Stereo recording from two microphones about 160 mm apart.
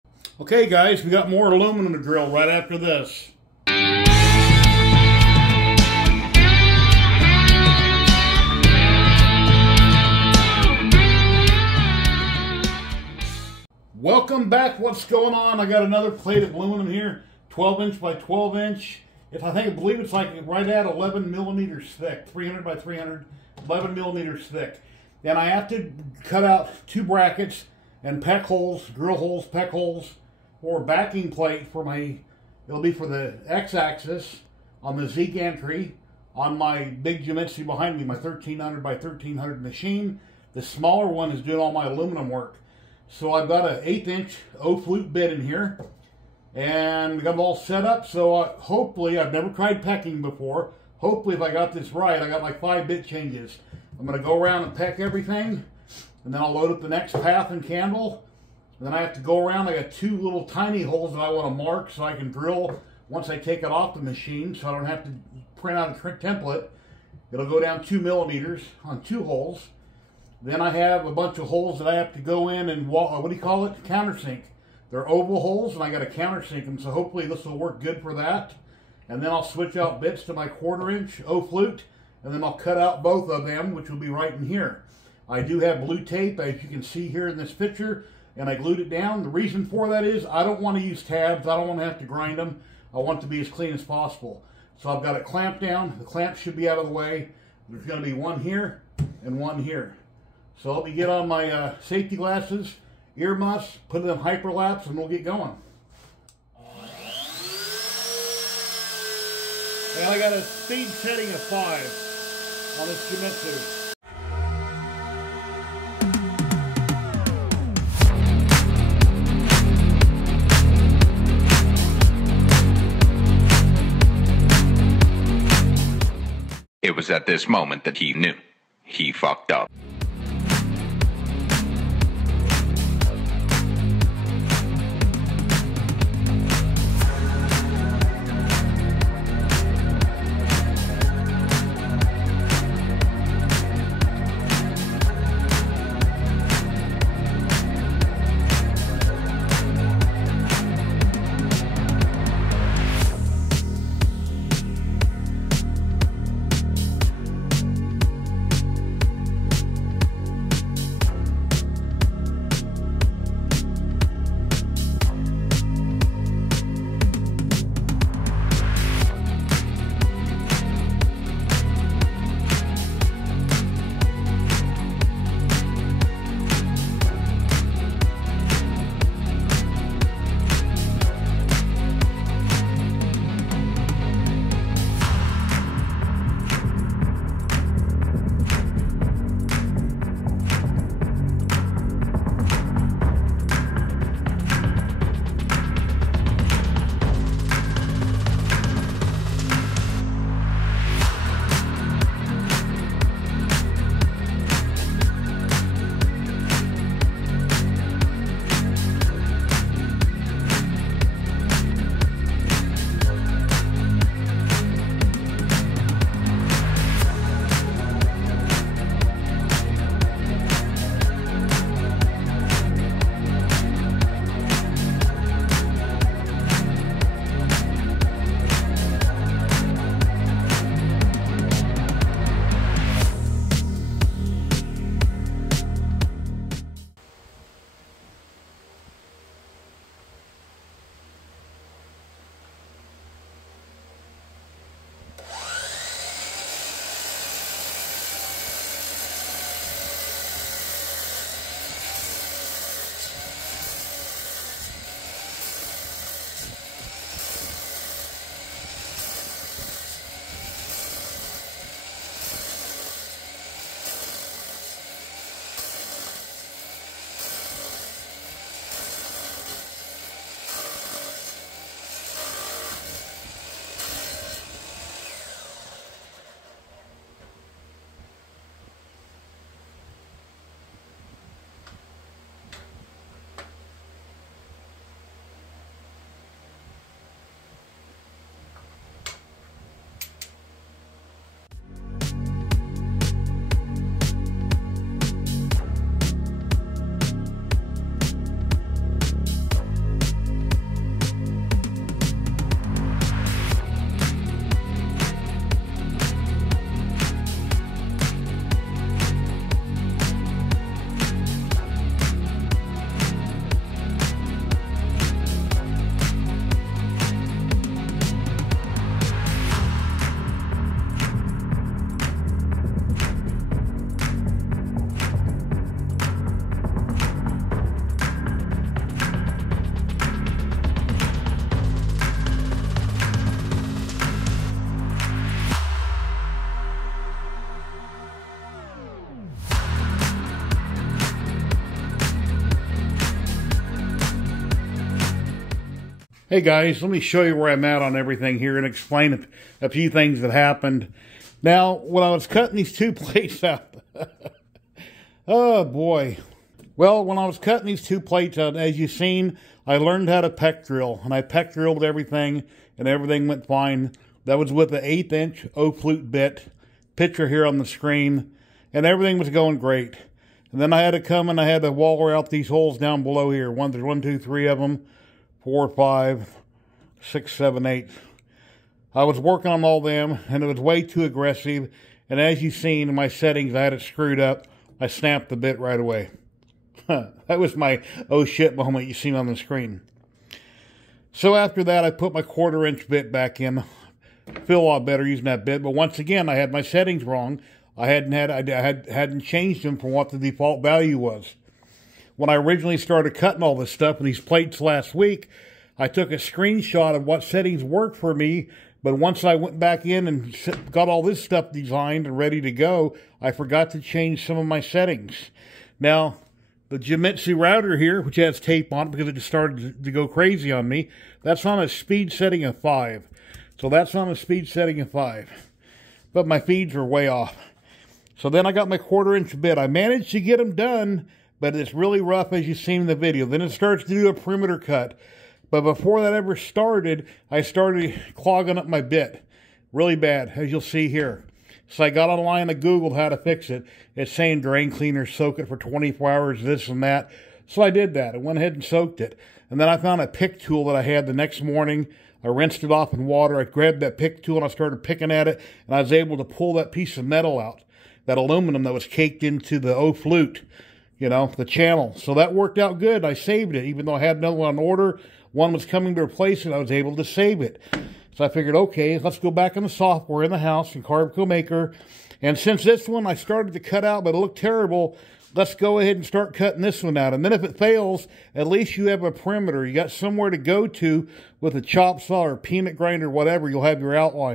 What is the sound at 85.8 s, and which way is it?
Speech, 25° right (ahead or behind).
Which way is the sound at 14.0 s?
90° right.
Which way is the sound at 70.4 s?
30° right (ahead or behind).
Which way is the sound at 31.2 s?
35° right (ahead or behind).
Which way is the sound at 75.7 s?
25° right (ahead or behind).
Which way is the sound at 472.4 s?
5° right (ahead or behind).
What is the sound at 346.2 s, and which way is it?
A man's voice, 5° right (ahead or behind).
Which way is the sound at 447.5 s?
10° right (ahead or behind).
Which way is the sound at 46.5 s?
35° right (ahead or behind).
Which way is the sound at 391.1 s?
Centre (ahead or behind).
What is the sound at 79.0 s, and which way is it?
Speech, 30° right (ahead or behind).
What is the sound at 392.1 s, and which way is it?
Speech, centre (ahead or behind).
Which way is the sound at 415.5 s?
10° left (ahead or behind).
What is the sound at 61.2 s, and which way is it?
Speech, 25° right (ahead or behind).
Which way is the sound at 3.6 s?
Centre (ahead or behind).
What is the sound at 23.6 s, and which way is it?
Speech, 45° right (ahead or behind).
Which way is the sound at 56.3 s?
30° right (ahead or behind).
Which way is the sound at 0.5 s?
90° right.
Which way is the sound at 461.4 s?
5° right (ahead or behind).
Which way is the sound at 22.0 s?
50° right (ahead or behind).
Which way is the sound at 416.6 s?
10° left (ahead or behind).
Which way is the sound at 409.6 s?
5° left (ahead or behind).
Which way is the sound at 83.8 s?
20° right (ahead or behind).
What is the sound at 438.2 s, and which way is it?
A man's voice, centre (ahead or behind).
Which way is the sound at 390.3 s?
Centre (ahead or behind).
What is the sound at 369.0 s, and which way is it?
A man's voice, centre (ahead or behind).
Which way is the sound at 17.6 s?
40° right (ahead or behind).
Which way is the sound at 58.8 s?
30° right (ahead or behind).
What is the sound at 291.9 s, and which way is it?
Music, centre (ahead or behind).